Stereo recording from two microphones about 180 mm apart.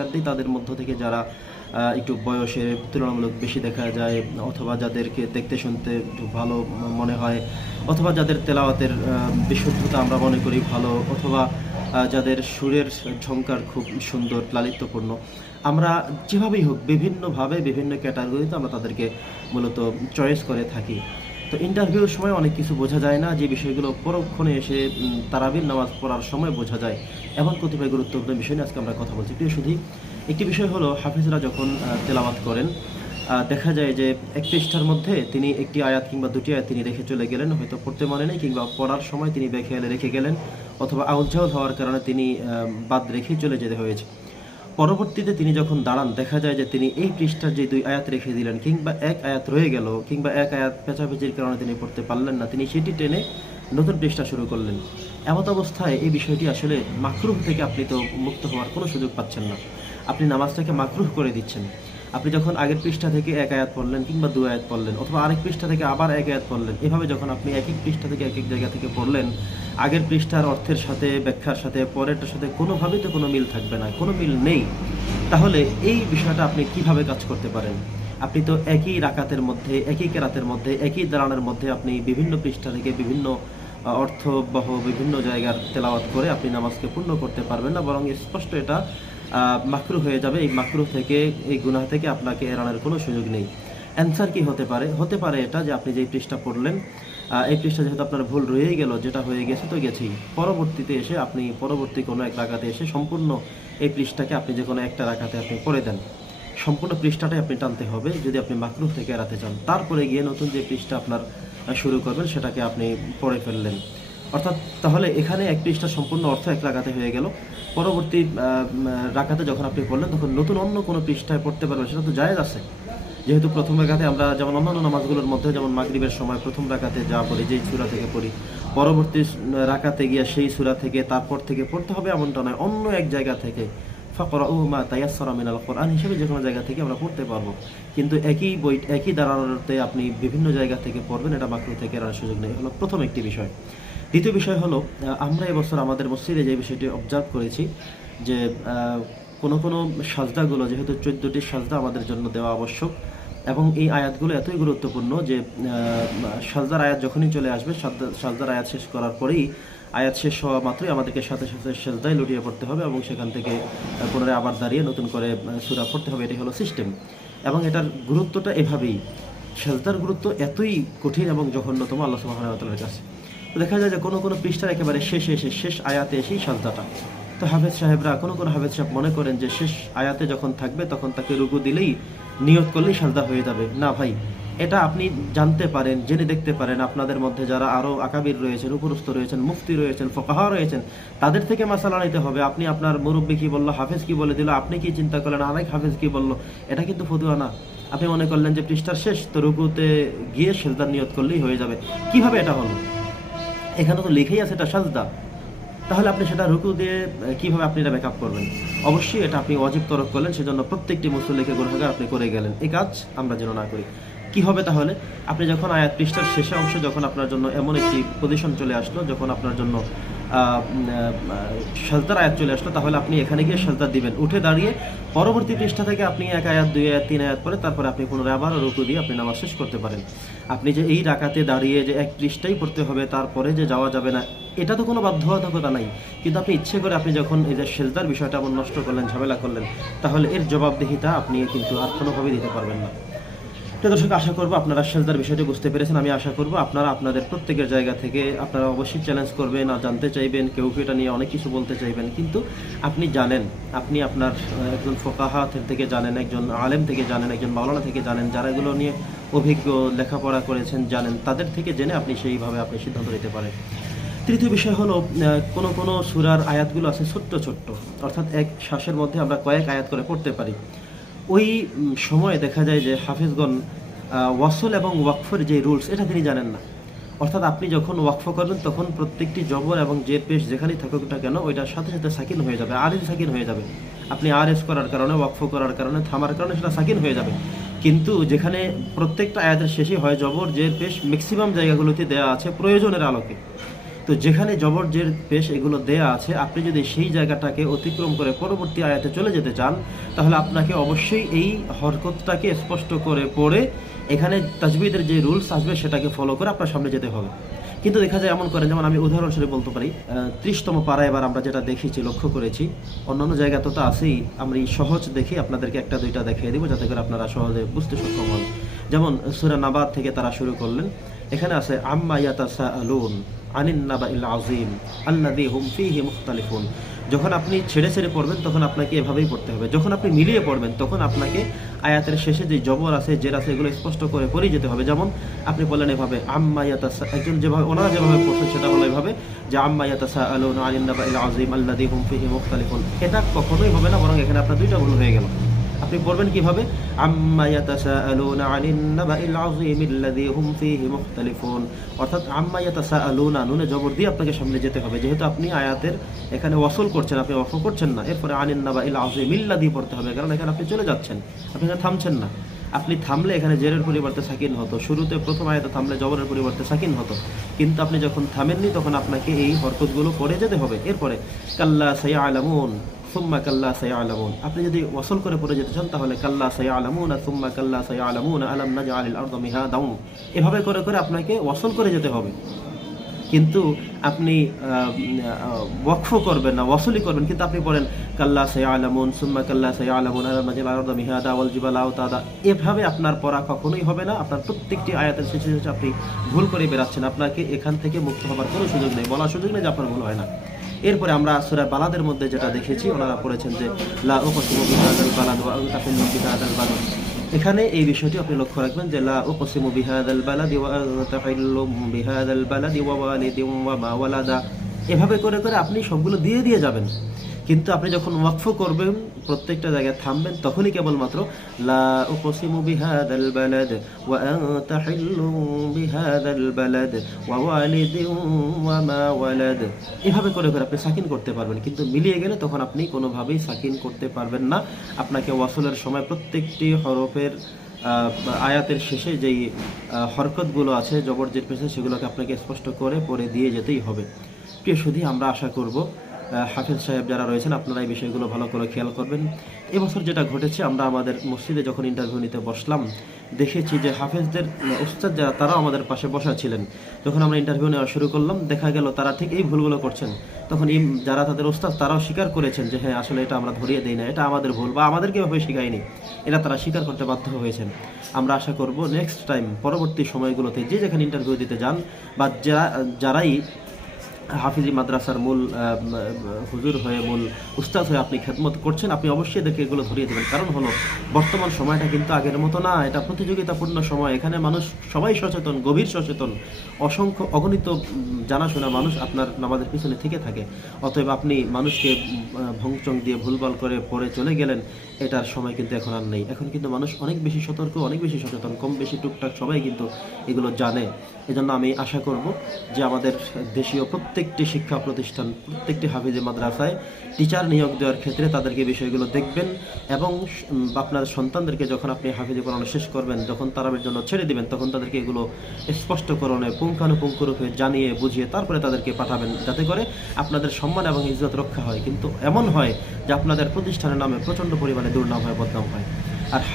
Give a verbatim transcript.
তাদের মধ্য থেকে যারা একটু বয়সে তুলনামূলক বেশি দেখা যায় অথবা যাদেরকে দেখতে শুনতে ভালো মনে হয় অথবা যাদের তেলাওয়াতের বিশুদ্ধতা আমরা মনে করি ভালো অথবা যাদের সুরের ঝংকার খুব সুন্দর লালিত্যপূর্ণ, আমরা যেভাবেই হোক বিভিন্নভাবে বিভিন্ন ক্যাটাগরিতে আমরা তাদেরকে মূলত চয়েস করে থাকি। তো ইন্টারভিউর সময় অনেক কিছু বোঝা যায় না, যে বিষয়গুলো পরক্ষণে এসে তারাবির নামাজ পড়ার সময় বোঝা যায়, এমন কতিপয় গুরুত্বপূর্ণ বিষয় নিয়ে আজকে আমরা কথা বলছি। প্রিয় শুধু একটি বিষয় হলো, হাফেজরা যখন তেলাওয়াত করেন দেখা যায় যে এক পৃষ্ঠার মধ্যে তিনি একটি আয়াত কিংবা দুটি আয়াত তিনি রেখে চলে গেলেন, হয়তো পড়তে মনে নেই কিংবা পড়ার সময় তিনি বেখেয়ালে রেখে গেলেন অথবা আউলঝাউল হওয়ার কারণে তিনি বাদ রেখে চলে যেতে হয়েছে। পরবর্তীতে তিনি যখন দাঁড়ান দেখা যায় যে তিনি এই পৃষ্ঠার যে দুই আয়াত রেখে দিলেন কিংবা এক আয়াত রয়ে গেল কিংবা এক আয়াত পেঁচাপেচির কারণে তিনি পড়তে পারলেন না, তিনি সেটি টেনে নতুন পৃষ্ঠা শুরু করলেন। এমত অবস্থায় এই বিষয়টি আসলে মাকরুহ থেকে আপনি তো মুক্ত হওয়ার কোনো সুযোগ পাচ্ছেন না, আপনি নামাজটাকে মাকরুহ করে দিচ্ছেন। আপনি যখন আগের পৃষ্ঠা থেকে এক আয়াত পড়লেন কিংবা দু আয়াত পড়লেন অথবা আরেক পৃষ্ঠা থেকে আবার এক আয়াত পড়লেন, এভাবে যখন আপনি এক এক পৃষ্ঠা থেকে এক এক জায়গা থেকে পড়লেন, আগের পৃষ্ঠার অর্থের সাথে ব্যাখ্যার সাথে পরেরটার সাথে কোনোভাবেই তো কোনো মিল থাকবে না, কোনো মিল নেই। তাহলে এই বিষয়টা আপনি কিভাবে কাজ করতে পারেন? আপনি তো একই রাকাতের মধ্যে একই কেরাতের মধ্যে একই দাঁড়ানোর মধ্যে আপনি বিভিন্ন পৃষ্ঠা থেকে বিভিন্ন অর্থবহ বিভিন্ন জায়গার তেলাওয়াত করে আপনি নামাজকে পূর্ণ করতে পারবেন না, বরং স্পষ্ট এটা মাকরুহ হয়ে যাবে। এই মাকরুহ থেকে এই গুনাহ থেকে আপনাকে এড়ানোর কোনো সুযোগ নেই। অ্যান্সার কি হতে পারে? হতে পারে এটা যে আপনি যেই পৃষ্ঠা পড়লেন এই পৃষ্ঠা যেহেতু আপনার ভুল রয়েই গেল, যেটা হয়ে গেছে তো গেছেই, পরবর্তীতে এসে আপনি পরবর্তী কোনো এক রাকাতে এসে সম্পূর্ণ এই পৃষ্ঠাকে আপনি যে কোনো একটা রাকাতে আপনি পড়ে দেন, সম্পূর্ণ পৃষ্ঠাটাই আপনি টানতে হবে যদি আপনি মাকরুহ থেকে এড়াতে চান। তারপরে গিয়ে নতুন যে পৃষ্ঠা আপনার শুরু করবেন সেটাকে আপনি পড়ে ফেললেন, অর্থাৎ তাহলে এখানে এক পৃষ্ঠা সম্পূর্ণ অর্থ এক রাকাতে হয়ে গেল। পরবর্তী রাকাতে যখন আপনি পড়লেন তখন নতুন অন্য কোনো পৃষ্ঠায় পড়তে পারবেন, সেটা তো জায়েজ আছে। যেহেতু প্রথম রাকাতে আমরা যেমন অন্যান্য নামাজগুলোর মধ্যে যেমন মাগরিবের সময় প্রথম রাকাতে যা পড়ি যেই সূরা থেকে পড়ি, পরবর্তী রাকাতে গিয়ে সেই সূরা থেকে তারপর থেকে পড়তে হবে এমনটা নয়, অন্য এক জায়গা থেকে ফাকরাউ মা তায়াসসারা মিনাল কুরআন হিসেবে যে কোনো জায়গা থেকে আমরা পড়তে পারবো। কিন্তু একই বই একই দাঁড়ানোতে আপনি বিভিন্ন জায়গা থেকে পড়বেন, এটা মাকরুহ থেকে এড়ানোর সুযোগ নেই, হলো প্রথম একটি বিষয়। দ্বিতীয় বিষয় হলো, আমরা এবছর আমাদের মসজিদে যে বিষয়টি অবজার্ভ করেছি যে কোনো কোনো সাজদাগুলো যেহেতু চোদ্দোটি সাজদা আমাদের জন্য দেওয়া আবশ্যক এবং এই আয়াতগুলো এতই গুরুত্বপূর্ণ যে সাজদার আয়াত যখনই চলে আসবে সাজদার আয়াত শেষ করার পরেই আয়াত শেষ হওয়া মাত্রই আমাদেরকে সাথে সাথে সাজদায় লুটিয়ে পড়তে হবে এবং সেখান থেকে পুনরায় আবার দাঁড়িয়ে নতুন করে সূরা পড়তে হবে, এটাই হলো সিস্টেম। এবং এটার গুরুত্বটা এভাবেই, সাজদার গুরুত্ব এতই কঠিন এবং জঘন্যতম আল্লাহ সুবহানাহু ওয়া তাআলার কাছে। দেখা যায় যে কোনো কোনো পৃষ্ঠার একেবারে শেষে এসে শেষ আয়াতে এসেই সাজদাটা, তো হাফেজ সাহেবরা কোনো কোনো হাফেজ সাহেব মনে করেন যে শেষ আয়াতে যখন থাকবে তখন তাকে রুকু দিলেই নিয়ত করলেই সাজদা হয়ে যাবে। না ভাই, এটা আপনি জানতে পারেন, জেনে দেখতে পারেন। আপনাদের মধ্যে যারা আরও আকাবির রয়েছেন, উপরস্থ রয়েছেন, মুফতি রয়েছেন, ফুকাহা রয়েছেন, তাদের থেকে মাসালা নিতে হবে। আপনি আপনার মুরব্বী কী বললো, হাফেজ কী বলে দিল, আপনি কি চিন্তা করলেন আরেক হাফেজ কী বললো, এটা কিন্তু ফতুয়া না। আপনি মনে করলেন যে পৃষ্ঠার শেষ, তো রুকুতে গিয়ে সাজদার নিয়ত করলেই হয়ে যাবে। কিভাবে এটা হলো? এখানে তো লিখেই আছে এটা সাজদা, তাহলে আপনি সেটা রুকু দিয়ে কিভাবে আপনি এটা ব্যাকআপ করবেন? অবশ্যই এটা আপনি ওয়াজিব তরক করলেন, সেজন্য প্রত্যেকটি মুসল্লিকে গুনাহগার আপনি করে গেলেন। এই কাজ আমরা যেন না করি। কি হবে তাহলে? আপনি যখন আয়াত পৃষ্ঠার শেষে অংশ যখন আপনার জন্য এমন একটি পজিশন চলে আসলো, যখন আপনার জন্য সাজদার আয়াত চলে আসলো, তাহলে আপনি এখানে গিয়ে সাজদা দিবেন, উঠে দাঁড়িয়ে পরবর্তী পৃষ্ঠা থেকে আপনি এক আয়াত দুই আয়াত তিন আয়াত পরে তারপরে আপনি পুনরায় আবার রুকু দিয়ে আপনি নামাজ শেষ করতে পারেন। আপনি যে এই রাকাতে দাঁড়িয়ে যে এক পৃষ্ঠাই পড়তে হবে তারপরে যে যাওয়া যাবে না, এটা তো কোনো বাধ্যবাধকতা নাই। কিন্তু আপনি ইচ্ছে করে আপনি যখন এই যে সাজদার বিষয়টা এমন নষ্ট করলেন, ঝামেলা করলেন, তাহলে এর জবাবদিহিতা আপনি কিন্তু আর কোনোভাবেই দিতে পারবেন না। তো দর্শক, আশা করবো আপনারা সাজদার বিষয়টি বুঝতে পেরেছেন। আমি আশা করবো আপনারা আপনাদের প্রত্যেকের জায়গা থেকে আপনারা অবশ্যই চ্যালেঞ্জ করবেন, আর জানতে চাইবেন, কেউ কেউ এটা নিয়ে অনেক কিছু বলতে চাইবেন, কিন্তু আপনি জানেন, আপনি আপনার একজন ফুকাহা থেকে জানেন, একজন আলেম থেকে জানেন, একজন মাওলানা থেকে জানেন, যারা এগুলো নিয়ে অভিজ্ঞ, লেখাপড়া করেছেন, জানেন, তাদের থেকে জেনে আপনি সেইভাবে আপনি সিদ্ধান্ত নিতে পারেন। তৃতীয় বিষয় হলো, কোনো কোনো সূরার আয়াতগুলো আছে ছোট্ট ছোট্ট, অর্থাৎ এক শ্বাসের মধ্যে আমরা কয়েক আয়াত করে পড়তে পারি। ওই সময়ে দেখা যায় যে হাফেজগণ ওয়াসল এবং ওয়াকফের যে রুলস এটা তিনি জানেন না। অর্থাৎ আপনি যখন ওয়াকফ করবেন তখন প্রত্যেকটি জবর এবং যে পেশ যেখানেই থাকুক না কেন ওইটার সাথে সাথে সাকিন হয়ে যাবে, আরিজ সাকিন হয়ে যাবে। আপনি আর এস করার কারণে, ওয়াকফ করার কারণে, থামার কারণে সেটা সাকিন হয়ে যাবে। কিন্তু যেখানে প্রত্যেকটা আয়াতের শেষে হয় জবর জের পেশ, ম্যাক্সিমাম জায়গাগুলোতে দেয়া আছে প্রয়োজনের আলোকে। তো যেখানে জবর জের পেশ এগুলো দেয়া আছে, আপনি যদি সেই জায়গাটাকে অতিক্রম করে পরবর্তী আয়াতে চলে যেতে চান তাহলে আপনাকে অবশ্যই এই হরকতটাকে স্পষ্ট করে পড়ে এখানে তাজবিদের যে রুলস আসবে সেটাকে ফলো করে আপনার সামনে যেতে হবে। কিন্তু দেখা যায় এমন করেন, যেমন আমি উদাহরণস্বরূপ বলতে পারি, ত্রিশতম পারা এবার আমরা যেটা দেখেছি, লক্ষ্য করেছি, অন্যান্য জায়গা তো তো আছেই, আমরা এই সহজ দেখি আপনাদেরকে একটা দুইটা দেখিয়ে দিব যাতে করে আপনারা সহজে বুঝতে সক্ষম হন। যেমন সূরা নাবাত থেকে তারা শুরু করলেন, এখানে আছে আম্মা ইয়াতাসাআলুন আনিন নাবাইল আযীম আল্লাযী হুম ফীহি মুখতালিফুন। যখন আপনি ছেড়ে ছেড়ে পড়বেন তখন আপনাকে এভাবেই পড়তে হবে। যখন আপনি মিলিয়ে পড়বেন তখন আপনাকে আয়াতের শেষে যে জবর আছে, জের আছে, এগুলো স্পষ্ট করে পড়ে যেতে হবে। যেমন আপনি বললেন এভাবে আম্মা ইয়াতাসা, একজন যেভাবে ওনারা যেভাবে পড়ছেন সেটা হলো এভাবে যে আম্মা ইয়াতাসাআলুন আনিন নাবাইল আযীম আল্লাযী হুম ফীহি মুখতালিফুন। এটা কখনোই হবে না, বরং এখানে আপনার দুইটা ভুল হয়ে গেল। আপনি পড়বেন কিভাবে, আম্মা ইয়াতাসাআলুনা আনিন নাবাইল আযীম আল্লাযী হুম ফীহি মুখতালিফুন। অর্থাৎ আম্মা ইয়াতাসাআলুনা নুনে জবর দিয়ে আপনাকে সামনে যেতে হবে, যেহেতু আপনি আয়াতের এখানে ওয়াসল করছেন, আপনি ওয়াকফ করছেন না। এরপরে আনিন নাবাইল আযীম আল্লাযী পড়তে হবে, কারণ এখানে আপনি চলে যাচ্ছেন, আপনি এখানে থামছেন না। আপনি থামলে এখানে জেরের পরিবর্তে সাকিন হতো, শুরুতে প্রথম আয়াতে থামলে জবরের পরিবর্তে সাকিন হতো, কিন্তু আপনি যখন থামেননি তখন আপনাকে এই হরকতগুলো পড়ে যেতে হবে। এরপরে কাল্লা সায়ালামুন সুম্মা কাল্লা সায়ালামুন, আপনি যদি ওয়াসল করে পড়ে যেতে চান তাহলে কাল্লা সায়ালামুন সুম্মা কাল্লা সায়ালামুন আলাম নাজআলিল আরদা মিহাদাও, এভাবে করে করে আপনাকে ওয়াসল করে যেতে হবে। কিন্তু আপনি ওয়াকফ করবেন না, ওয়াসলি করবেন, কিন্তু আপনি পড়েন কাল্লা সায়ালামুন সুম্মা কাল্লা সায়ালামুন আলাম নাজআলিল আরদা মিহাদা ওয়াল জিবালা আওতাদা, এভাবে আপনার পড়া কখনোই হবে না। আপনার প্রত্যেকটি আয়াতের শেষে শেষে আপনি ভুল করে বেরাচ্ছেন, আপনাকে এখান থেকে মুক্ত হবার কোনো সুযোগ নেই, বলার সুযোগ নেই যে আপনার ভুল হয় না। এরপরে আমরা সূরা বালাদের মধ্যে যেটা দেখেছি, ওনারা পড়েছেন যে লা উকসিমু বিহাযাল বালাদ ওয়া আনতা হিল্লুম বিহাযাল বালাদ। এখানে এই বিষয়টি আপনি লক্ষ্য রাখবেন যে লা উকসিমু বিহাযাল বালাদি ওয়া আনতা হিল্লুম বিহাযাল বালাদি ওয়া ওয়ালিদিন ওয়া মা ওয়ালাদা, এভাবে করে করে আপনি সবগুলো দিয়ে দিয়ে যাবেন। কিন্তু আপনি যখন ওয়াকফ করবেন প্রত্যেকটা জায়গায় থামবেন তখনই কেবলমাত্র লা উকসিমু বিহাযাল বালাদ ওয়া আনতা হিল্লুম বিহাযাল বালাদ ওয়া ওয়ালিদিন ওয়া মা ওয়ালাদ, এভাবে করে করে আপনি সাকিন করতে পারবেন। কিন্তু মিলিয়ে গেলে তখন আপনি কোনোভাবেই সাকিন করতে পারবেন না। আপনাকে ওয়াসলের সময় প্রত্যেকটি হরফের আয়াতের শেষে যেই হরকতগুলো আছে জবর জের পেশে, সেগুলোকে আপনাকে স্পষ্ট করে পড়ে দিয়ে যেতেই হবে। প্রিয় সুধী, আমরা আশা করব হাফেজ সাহেব যারা রয়েছেন আপনারা এই বিষয়গুলো ভালো করে খেয়াল করবেন। এবছর যেটা ঘটেছে, আমরা আমাদের মসজিদে যখন ইন্টারভিউ নিতে বসলাম দেখেছি যে হাফেজদের উস্তাদ যারা তারাও আমাদের পাশে বসা ছিলেন। যখন আমরা ইন্টারভিউ নেওয়া শুরু করলাম দেখা গেল তারা ঠিক এই ভুলগুলো করছেন। তখন এই যারা তাদের উস্তাদ তারাও স্বীকার করেছেন যে হ্যাঁ আসলে এটা আমরা ধরিয়ে দিই না, এটা আমাদের ভুল বা আমাদেরকে এভাবে শেখায়নি, এটা তারা স্বীকার করতে বাধ্য হয়েছেন। আমরা আশা করব নেক্সট টাইম পরবর্তী সময়গুলোতে যে যেখানে ইন্টারভিউ দিতে যান বা যারা যারাই হাফিজি মাদ্রাসার মূল হুজুর হয়ে, মূল উস্তাদ হয়ে আপনি খেদমত করছেন, আপনি অবশ্যই এদেরকে এগুলো ধরিয়ে দেবেন। কারণ হলো বর্তমান সময়টা কিন্তু আগের মতো না, এটা প্রতিযোগিতাপূর্ণ সময়। এখানে মানুষ সবাই সচেতন, গভীর সচেতন, অসংখ্য অগণিত জানাশোনা মানুষ আপনার নামাজের পিছনে থেকে থাকে। অতএব আপনি মানুষকে ভংচং দিয়ে ভুলভাল করে পড়ে চলে গেলেন, এটার সময় কিন্তু এখন আর নেই। এখন কিন্তু মানুষ অনেক বেশি সতর্ক, অনেক বেশি সচেতন, কম বেশি টুকটাক সবাই কিন্তু এগুলো জানে। এজন্য আমি আশা করব যে আমাদের দেশীয় প্রত্যেকটি শিক্ষা প্রতিষ্ঠান, প্রত্যেকটি হাফিজি মাদ্রাসায় টিচার নিয়োগ দেওয়ার ক্ষেত্রে তাদেরকে বিষয়গুলো দেখবেন এবং আপনার সন্তানদেরকে যখন আপনি হাফিজি পড়ানো শেষ করবেন, যখন তারাবির জন্য ছেড়ে দিবেন, তখন তাদেরকে এগুলো স্পষ্টকরণে পুঙ্খানুপুঙ্খরূপে জানিয়ে বুঝিয়ে তারপরে তাদেরকে পাঠাবেন, যাতে করে আপনাদের সম্মান এবং ইজ্জত রক্ষা হয়। কিন্তু এমন হয় যে আপনাদের প্রতিষ্ঠানের নামে প্রচণ্ড পরিমাণে দুর্নাম হয়, বদনাম হয়। আর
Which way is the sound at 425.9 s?
5° left (ahead or behind).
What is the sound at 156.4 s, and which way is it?
Speech, 10° left (ahead or behind).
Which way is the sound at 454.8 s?
5° left (ahead or behind).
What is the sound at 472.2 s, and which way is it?
A man's voice, 5° left (ahead or behind).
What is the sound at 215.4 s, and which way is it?
Speech, 5° left (ahead or behind).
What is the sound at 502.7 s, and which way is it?
A man's voice, 5° left (ahead or behind).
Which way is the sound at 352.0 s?
5° left (ahead or behind).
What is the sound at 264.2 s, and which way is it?
A man's voice, 5° left (ahead or behind).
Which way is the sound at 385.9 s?
5° left (ahead or behind).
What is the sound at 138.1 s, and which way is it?
Speech, 5° left (ahead or behind).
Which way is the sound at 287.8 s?
5° left (ahead or behind).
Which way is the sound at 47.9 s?
5° left (ahead or behind).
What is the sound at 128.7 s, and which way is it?
Speech, 5° left (ahead or behind).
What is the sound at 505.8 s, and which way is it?
A man's voice, 5° left (ahead or behind).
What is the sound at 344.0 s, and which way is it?
Speech, 5° left (ahead or behind).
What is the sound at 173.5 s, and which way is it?
A man's voice, 5° left (ahead or behind).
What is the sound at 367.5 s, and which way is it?
A man's voice, 5° left (ahead or behind).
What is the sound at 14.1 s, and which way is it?
A man's voice, 5° left (ahead or behind).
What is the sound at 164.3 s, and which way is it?
Speech, 5° left (ahead or behind).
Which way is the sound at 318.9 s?
5° left (ahead or behind).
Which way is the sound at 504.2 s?
10° left (ahead or behind).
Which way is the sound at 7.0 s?
5° left (ahead or behind).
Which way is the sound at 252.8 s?
5° left (ahead or behind).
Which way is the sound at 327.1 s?
5° left (ahead or behind).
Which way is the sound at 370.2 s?
5° left (ahead or behind).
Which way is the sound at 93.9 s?
10° left (ahead or behind).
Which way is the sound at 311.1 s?
5° left (ahead or behind).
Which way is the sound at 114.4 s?
10° left (ahead or behind).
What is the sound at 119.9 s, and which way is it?
A man's voice, 5° left (ahead or behind).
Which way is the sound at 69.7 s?
5° left (ahead or behind).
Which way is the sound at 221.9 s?
5° left (ahead or behind).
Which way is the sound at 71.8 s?
5° left (ahead or behind).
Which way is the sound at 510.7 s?
5° left (ahead or behind).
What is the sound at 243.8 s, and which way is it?
A man's voice, 5° left (ahead or behind).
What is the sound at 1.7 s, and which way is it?
A man's voice, 5° left (ahead or behind).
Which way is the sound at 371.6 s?
5° left (ahead or behind).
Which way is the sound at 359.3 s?
5° left (ahead or behind).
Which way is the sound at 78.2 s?
5° left (ahead or behind).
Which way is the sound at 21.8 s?
5° left (ahead or behind).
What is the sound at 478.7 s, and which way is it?
A man's voice, 5° left (ahead or behind).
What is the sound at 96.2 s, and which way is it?
Speech, 10° left (ahead or behind).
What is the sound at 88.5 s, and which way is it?
Speech, 5° left (ahead or behind).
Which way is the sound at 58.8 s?
5° left (ahead or behind).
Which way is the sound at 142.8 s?
5° left (ahead or behind).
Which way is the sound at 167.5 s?
5° left (ahead or behind).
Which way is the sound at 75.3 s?
5° left (ahead or behind).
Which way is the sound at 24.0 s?
5° left (ahead or behind).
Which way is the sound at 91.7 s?
5° left (ahead or behind).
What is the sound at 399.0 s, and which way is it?
A man's voice, 5° left (ahead or behind).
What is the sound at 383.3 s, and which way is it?
Speech, 5° left (ahead or behind).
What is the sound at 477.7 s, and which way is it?
A man's voice, 5° left (ahead or behind).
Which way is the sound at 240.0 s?
5° left (ahead or behind).